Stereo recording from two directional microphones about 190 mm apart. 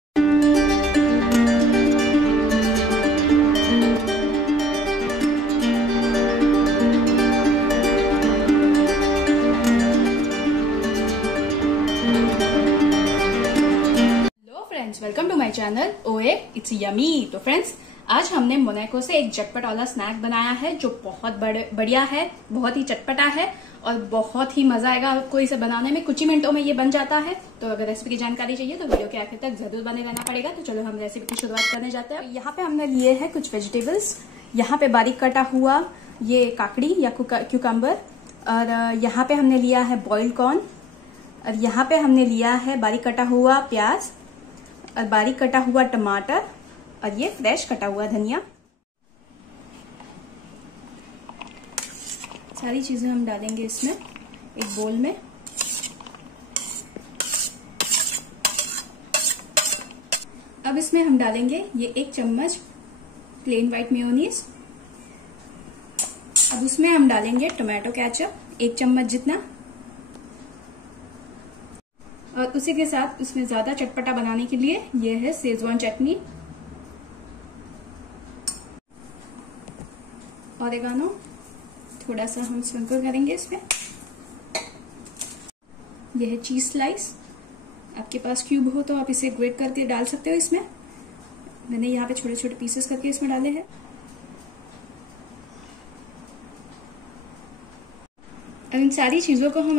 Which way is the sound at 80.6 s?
45° right (ahead or behind).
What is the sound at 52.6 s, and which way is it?
A woman's voice, 55° right (ahead or behind).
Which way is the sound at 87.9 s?
45° right (ahead or behind).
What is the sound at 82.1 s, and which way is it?
A woman's voice, 55° right (ahead or behind).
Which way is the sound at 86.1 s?
50° right (ahead or behind).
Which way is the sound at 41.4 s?
20° left (ahead or behind).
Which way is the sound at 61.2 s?
45° right (ahead or behind).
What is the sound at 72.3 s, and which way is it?
A woman's voice, 50° right (ahead or behind).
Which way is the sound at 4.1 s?
Centre (ahead or behind).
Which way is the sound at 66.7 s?
40° right (ahead or behind).